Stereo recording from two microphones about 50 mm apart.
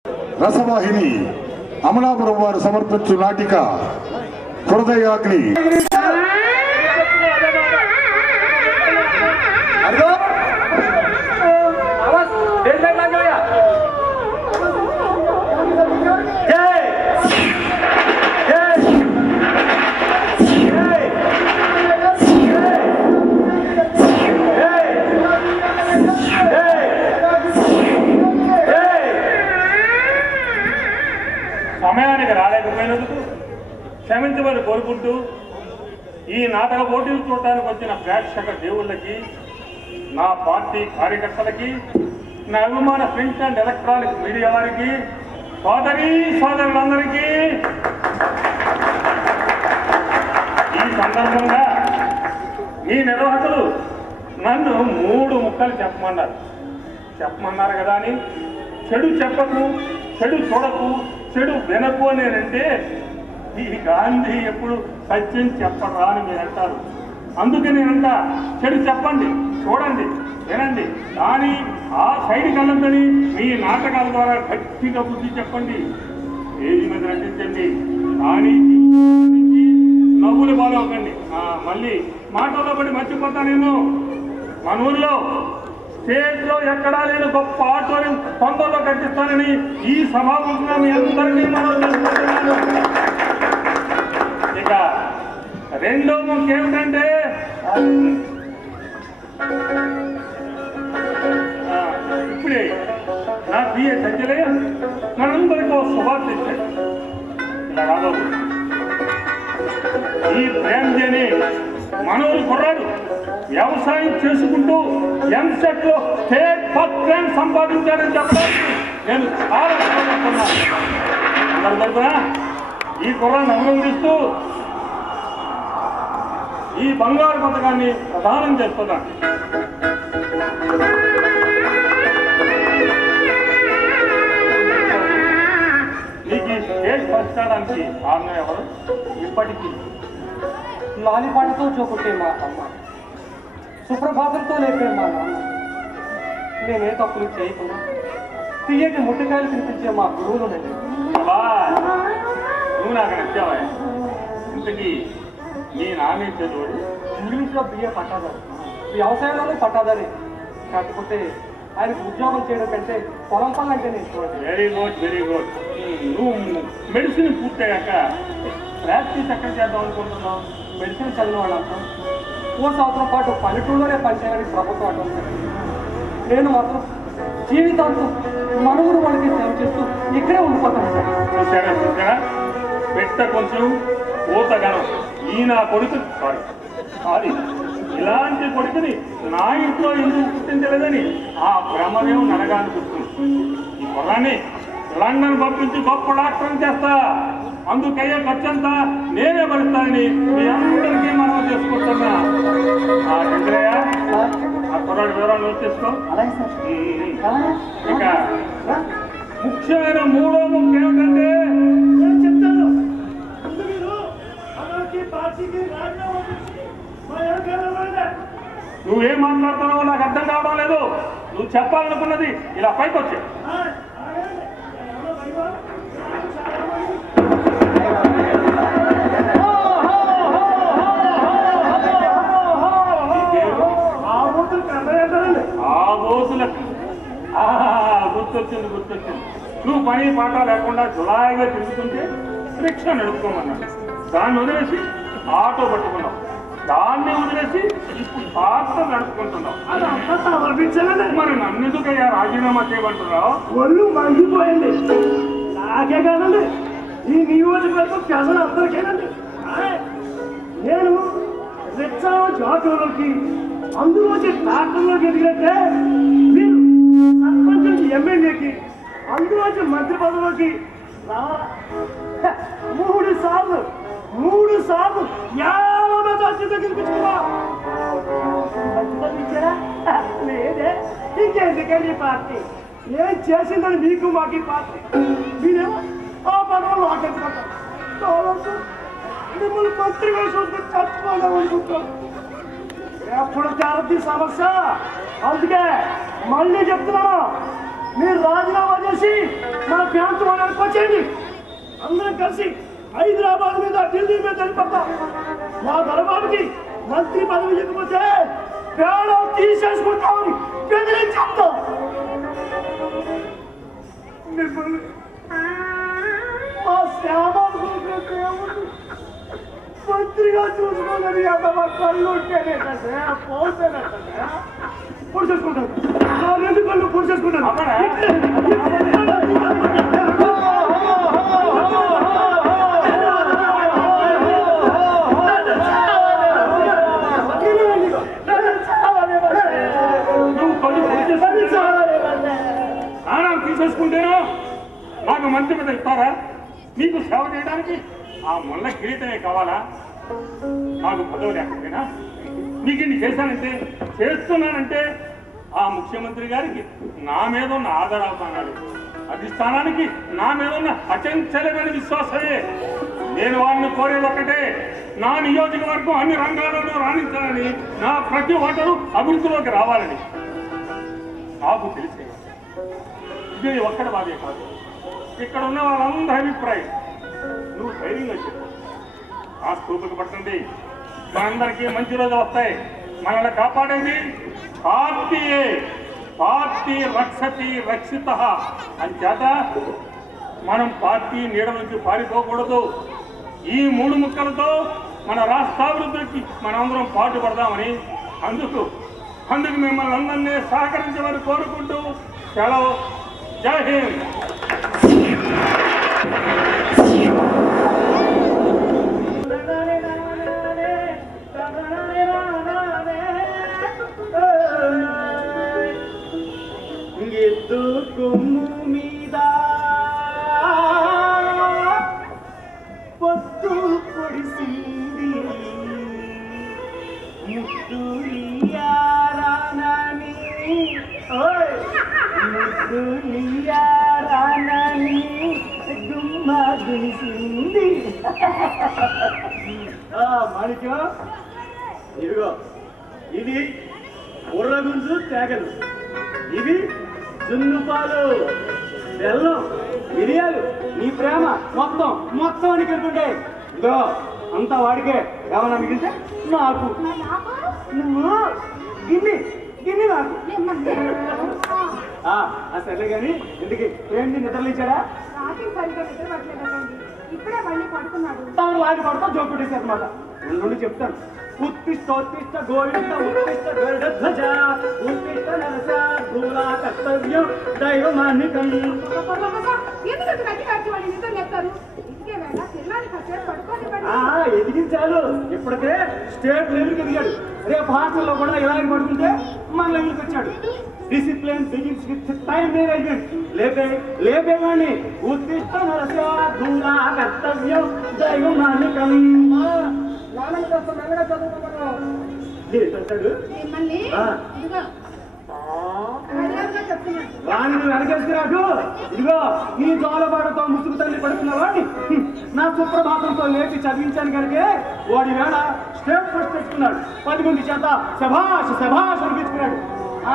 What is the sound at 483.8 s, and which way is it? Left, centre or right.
A man's voice, centre.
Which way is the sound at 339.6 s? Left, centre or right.
Right.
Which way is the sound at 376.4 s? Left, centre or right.
Right.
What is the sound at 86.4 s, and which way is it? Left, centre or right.
A man's voice, centre.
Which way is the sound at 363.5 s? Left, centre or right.
Centre.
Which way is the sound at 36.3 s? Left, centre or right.
Centre.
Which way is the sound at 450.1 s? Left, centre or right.
Centre.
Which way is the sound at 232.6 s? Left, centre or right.
Right.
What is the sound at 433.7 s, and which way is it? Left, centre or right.
Music, centre.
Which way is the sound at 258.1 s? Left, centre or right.
Centre.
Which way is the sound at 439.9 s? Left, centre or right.
Centre.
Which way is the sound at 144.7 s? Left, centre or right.
Right.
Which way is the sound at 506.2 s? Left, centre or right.
Right.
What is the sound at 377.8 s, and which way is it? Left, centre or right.
A man's voice, centre.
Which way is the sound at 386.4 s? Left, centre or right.
Right.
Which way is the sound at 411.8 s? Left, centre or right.
Centre.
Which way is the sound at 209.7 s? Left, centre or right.
Centre.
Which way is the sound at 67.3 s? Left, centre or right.
Centre.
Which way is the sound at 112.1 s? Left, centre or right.
Right.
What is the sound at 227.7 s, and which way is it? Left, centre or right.
Music, right.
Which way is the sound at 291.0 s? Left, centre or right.
Right.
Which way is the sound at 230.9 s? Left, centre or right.
Right.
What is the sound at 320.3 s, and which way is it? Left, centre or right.
A man's voice, centre.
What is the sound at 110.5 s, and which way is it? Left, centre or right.
A man's voice, centre.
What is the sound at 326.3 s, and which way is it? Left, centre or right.
A man's voice, centre.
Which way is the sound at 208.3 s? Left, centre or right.
Right.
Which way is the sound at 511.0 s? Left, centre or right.
Right.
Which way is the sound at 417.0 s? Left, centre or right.
Centre.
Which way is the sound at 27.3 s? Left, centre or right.
Right.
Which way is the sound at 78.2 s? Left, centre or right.
Centre.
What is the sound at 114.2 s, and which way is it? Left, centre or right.
A man's voice, centre.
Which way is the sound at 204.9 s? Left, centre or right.
Right.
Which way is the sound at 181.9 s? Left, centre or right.
Right.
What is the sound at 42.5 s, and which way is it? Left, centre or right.
A man's voice, centre.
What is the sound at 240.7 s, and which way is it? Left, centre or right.
A man's voice, centre.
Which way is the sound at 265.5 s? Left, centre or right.
Centre.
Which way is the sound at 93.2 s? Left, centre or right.
Right.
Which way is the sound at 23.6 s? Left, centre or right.
Right.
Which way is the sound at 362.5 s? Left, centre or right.
Right.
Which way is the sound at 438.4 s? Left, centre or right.
Centre.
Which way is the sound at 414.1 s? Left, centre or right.
Centre.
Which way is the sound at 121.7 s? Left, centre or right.
Right.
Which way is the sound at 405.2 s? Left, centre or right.
Right.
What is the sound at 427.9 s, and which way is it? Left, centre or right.
Music, centre.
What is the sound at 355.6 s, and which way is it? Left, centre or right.
A man's voice, centre.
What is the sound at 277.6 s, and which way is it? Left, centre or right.
Music, centre.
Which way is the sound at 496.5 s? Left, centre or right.
Centre.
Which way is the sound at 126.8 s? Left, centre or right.
Centre.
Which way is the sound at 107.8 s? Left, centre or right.
Right.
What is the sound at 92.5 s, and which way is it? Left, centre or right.
Music, right.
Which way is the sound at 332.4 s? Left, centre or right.
Right.